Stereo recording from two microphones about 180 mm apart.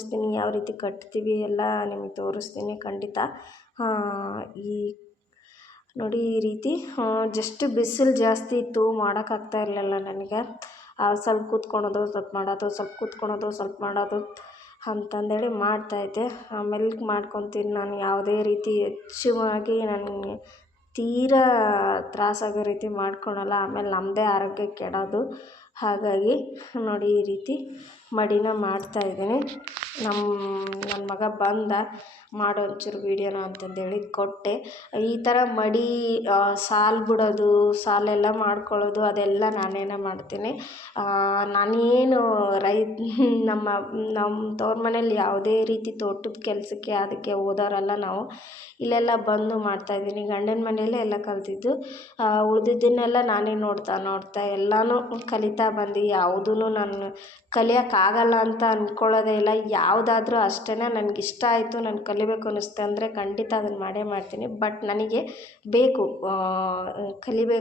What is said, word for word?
ತೋರಿಸ್ತೀನಿ, ಯಾವ ರೀತಿ ಕಟ್ತೀವಿ ಎಲ್ಲ ನಿಮಗೆ ತೋರಿಸ್ತೀನಿ ಖಂಡಿತ. ಈ ನೋಡಿ ಈ ರೀತಿ ಜಸ್ಟ್ ಬಿಸಿಲು ಜಾಸ್ತಿ ಇತ್ತು, ಮಾಡೋಕ್ಕಾಗ್ತಾ ಇರಲಿಲ್ಲ ನನಗೆ. ಸ್ವಲ್ಪ ಕೂತ್ಕೊಳೋದು ಸ್ವಲ್ಪ ಮಾಡೋದು ಸ್ವಲ್ಪ ಕೂತ್ಕೊಳೋದು ಸ್ವಲ್ಪ ಮಾಡೋದು ಅಂತಂದೇಳಿ ಮಾಡ್ತಾಯಿದ್ದೆ. ಮೆಲ್ಕ್ ಮಾಡ್ಕೊತೀನಿ ನಾನು. ಯಾವುದೇ ರೀತಿ ಹೆಚ್ಚಾಗಿ ನನಗೆ ತೀರಾ ತ್ರಾಸಾಗೋ ರೀತಿ ಮಾಡ್ಕೊಳಲ್ಲ, ಆಮೇಲೆ ನಮ್ಮದೇ ಆರೋಗ್ಯ ಕೆಡೋದು. ಹಾಗಾಗಿ ನೋಡಿ ಈ ರೀತಿ ಮಡಿನ ಮಾಡ್ತಾಯಿದ್ದೀನಿ. ನಮ್ಮ ನನ್ನ ಮಗ ಬಂದ ಮಾಡೋ ಒಂಚೂರು ವೀಡಿಯೋನ ಅಂತಂದೇಳಿ ಕೊಟ್ಟೆ. ಈ ಥರ ಮಡಿ ಸಾಲು ಬಿಡೋದು ಸಾಲೆಲ್ಲ ಮಾಡ್ಕೊಳ್ಳೋದು ಅದೆಲ್ಲ ನಾನೇನೇ ಮಾಡ್ತೀನಿ. ನಾನೇನು ರೈತ ನಮ್ಮ ನಮ್ಮ ತವ್ರ ಮನೇಲಿ ಯಾವುದೇ ರೀತಿ ತೋಟದ ಕೆಲಸಕ್ಕೆ ಅದಕ್ಕೆ ಹೋದವರಲ್ಲ ನಾವು. ಇಲ್ಲೆಲ್ಲ ಬಂದು ಮಾಡ್ತಾಯಿದ್ದೀನಿ. ಗಂಡನ ಮನೆಯಲ್ಲೇ ಎಲ್ಲ ಕಲಿತಿದ್ದು, ಉಳಿದಿದ್ದನ್ನೆಲ್ಲ ನಾನೇ ನೋಡ್ತಾ ನೋಡ್ತಾ ಎಲ್ಲನೂ ಕಲಿತಾ ಬಂದು ಯಾವುದೂ ನಾನು ಕಲಿಯೋಕ್ಕಾಗಲ್ಲ ಅಂತ ಅಂದ್ಕೊಳ್ಳೋದೇ ಇಲ್ಲ. ಯಾವುದಾದ್ರೂ ಅಷ್ಟೇ ನನಗಿಷ್ಟ ಆಯಿತು, ನಾನು ಕಲಿಬೇಕು ಅನ್ನಿಸ್ತು ಅಂದರೆ ಖಂಡಿತ ಅದನ್ನು ಮಾಡೇ ಮಾಡ್ತೀನಿ. ಬಟ್ ನನಗೆ ಬೇಕು ಕಲಿಬೇಕು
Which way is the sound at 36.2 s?
30° left (ahead or behind).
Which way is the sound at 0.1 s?
20° left (ahead or behind).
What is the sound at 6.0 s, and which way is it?
Speech, 15° left (ahead or behind).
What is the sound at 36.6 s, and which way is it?
A woman's voice, 20° left (ahead or behind).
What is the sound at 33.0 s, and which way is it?
A woman's voice, 30° left (ahead or behind).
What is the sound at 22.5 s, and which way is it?
A woman's voice, 20° left (ahead or behind).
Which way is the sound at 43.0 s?
10° left (ahead or behind).